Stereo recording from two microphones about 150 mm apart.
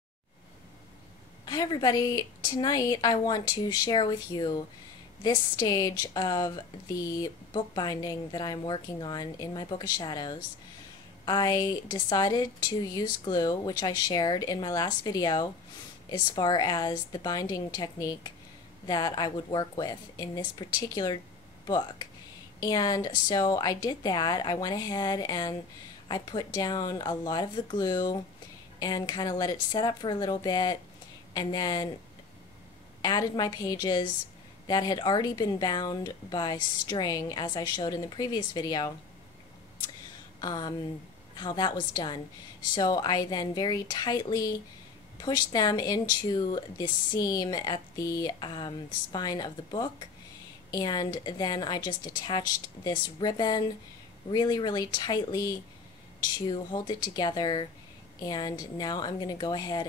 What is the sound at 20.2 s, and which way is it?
Speech, 25° left (ahead or behind).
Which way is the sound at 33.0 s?
25° left (ahead or behind).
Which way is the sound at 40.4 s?
30° left (ahead or behind).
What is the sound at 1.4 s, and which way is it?
Speech, 25° left (ahead or behind).